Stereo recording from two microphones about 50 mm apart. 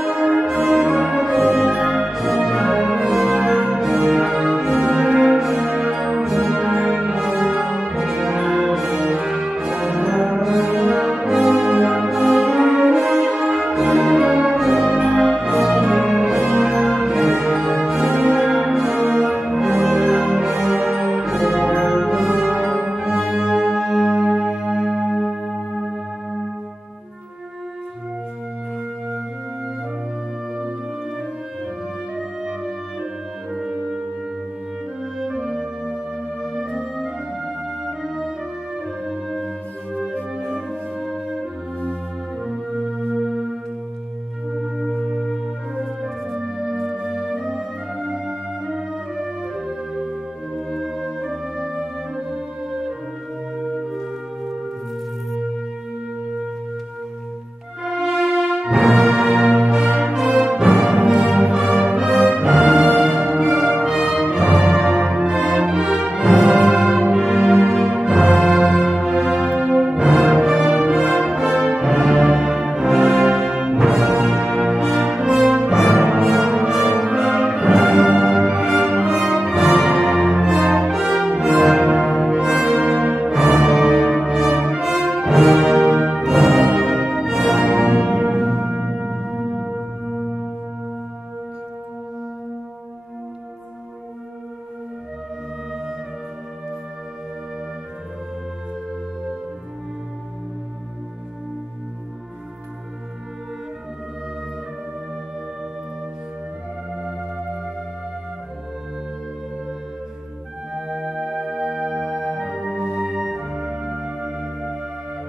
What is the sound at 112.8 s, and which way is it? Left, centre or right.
Music, right.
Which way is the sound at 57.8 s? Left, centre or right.
Centre.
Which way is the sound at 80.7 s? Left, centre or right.
Centre.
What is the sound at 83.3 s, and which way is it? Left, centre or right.
Music, centre.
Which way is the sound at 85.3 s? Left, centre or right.
Centre.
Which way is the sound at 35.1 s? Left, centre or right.
Centre.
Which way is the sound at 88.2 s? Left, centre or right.
Centre.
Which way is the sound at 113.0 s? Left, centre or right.
Centre.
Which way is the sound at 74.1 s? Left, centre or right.
Centre.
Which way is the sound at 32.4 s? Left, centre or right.
Centre.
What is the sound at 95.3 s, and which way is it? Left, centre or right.
Music, centre.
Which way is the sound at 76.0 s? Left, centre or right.
Centre.